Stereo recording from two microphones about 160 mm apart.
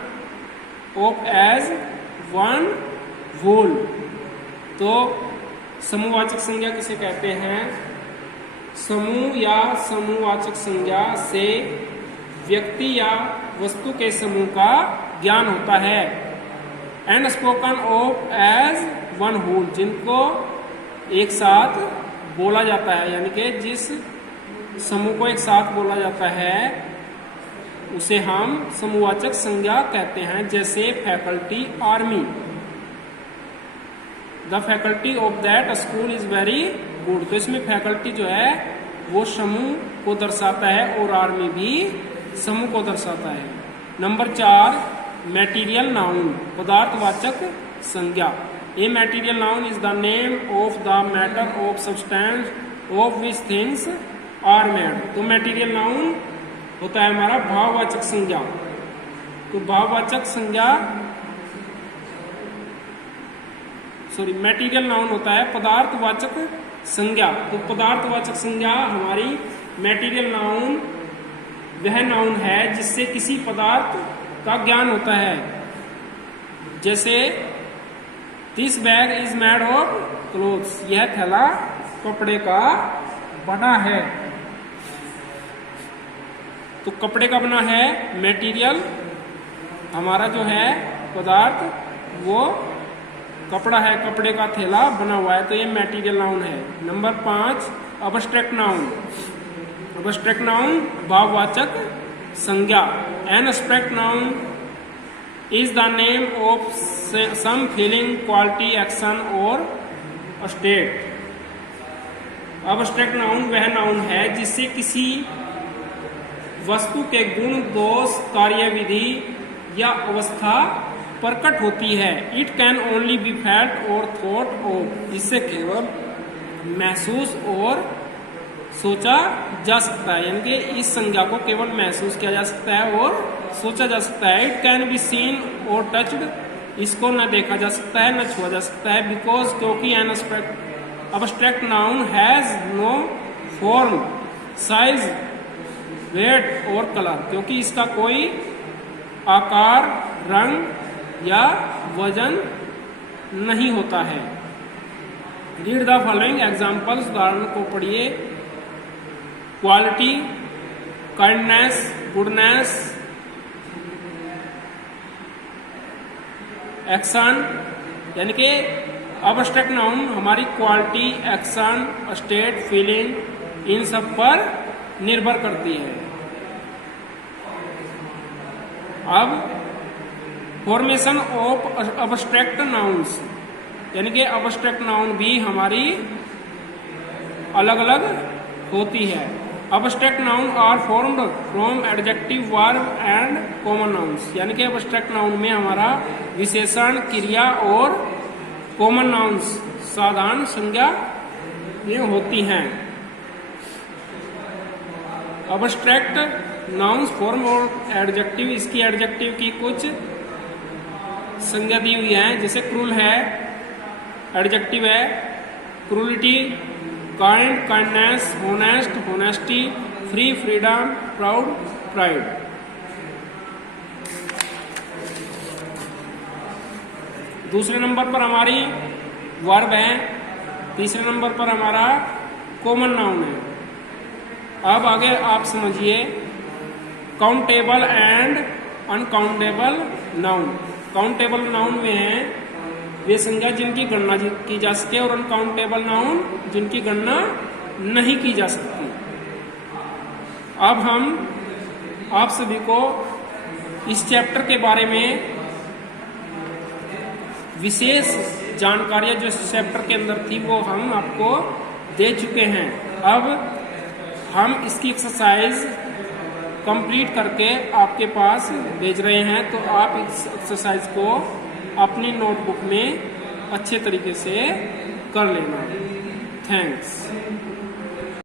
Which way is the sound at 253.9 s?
40° left (ahead or behind).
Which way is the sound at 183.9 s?
35° left (ahead or behind).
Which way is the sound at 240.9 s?
40° left (ahead or behind).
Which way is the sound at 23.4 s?
40° left (ahead or behind).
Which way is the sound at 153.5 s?
35° left (ahead or behind).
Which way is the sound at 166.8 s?
35° left (ahead or behind).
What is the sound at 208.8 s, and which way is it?
A woman's voice, 35° left (ahead or behind).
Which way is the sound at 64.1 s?
35° left (ahead or behind).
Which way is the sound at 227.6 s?
40° left (ahead or behind).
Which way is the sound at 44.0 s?
35° left (ahead or behind).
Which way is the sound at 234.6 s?
40° left (ahead or behind).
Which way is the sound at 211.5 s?
35° left (ahead or behind).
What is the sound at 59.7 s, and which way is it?
Speech, 40° left (ahead or behind).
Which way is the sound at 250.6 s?
40° left (ahead or behind).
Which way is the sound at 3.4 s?
5° left (ahead or behind).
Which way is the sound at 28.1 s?
40° left (ahead or behind).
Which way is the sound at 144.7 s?
40° left (ahead or behind).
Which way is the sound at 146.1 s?
35° left (ahead or behind).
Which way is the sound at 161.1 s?
35° left (ahead or behind).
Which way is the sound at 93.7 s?
40° left (ahead or behind).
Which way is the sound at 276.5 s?
35° left (ahead or behind).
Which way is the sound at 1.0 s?
35° left (ahead or behind).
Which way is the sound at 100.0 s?
40° left (ahead or behind).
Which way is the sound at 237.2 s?
40° left (ahead or behind).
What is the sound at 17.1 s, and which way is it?
Speech, 35° left (ahead or behind).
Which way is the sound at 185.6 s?
35° left (ahead or behind).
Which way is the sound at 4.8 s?
35° left (ahead or behind).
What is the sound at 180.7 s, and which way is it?
A man's voice, 35° left (ahead or behind).